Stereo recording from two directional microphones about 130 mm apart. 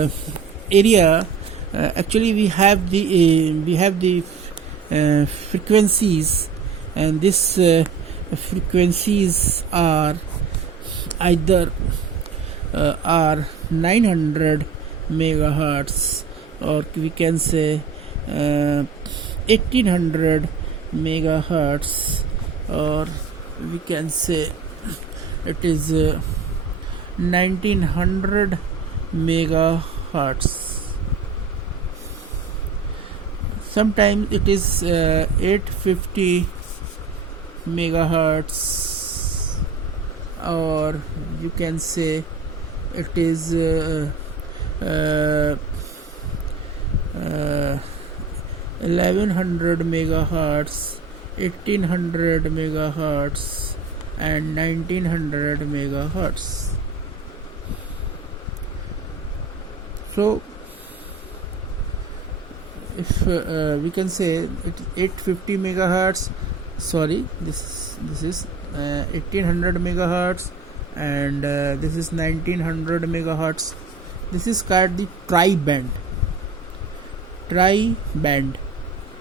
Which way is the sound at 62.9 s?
35° right (ahead or behind).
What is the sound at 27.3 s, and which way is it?
Speech, 40° right (ahead or behind).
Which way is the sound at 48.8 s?
45° right (ahead or behind).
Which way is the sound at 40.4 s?
30° right (ahead or behind).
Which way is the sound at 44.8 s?
35° right (ahead or behind).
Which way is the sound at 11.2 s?
55° right (ahead or behind).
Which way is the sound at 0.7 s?
60° right (ahead or behind).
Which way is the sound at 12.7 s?
45° right (ahead or behind).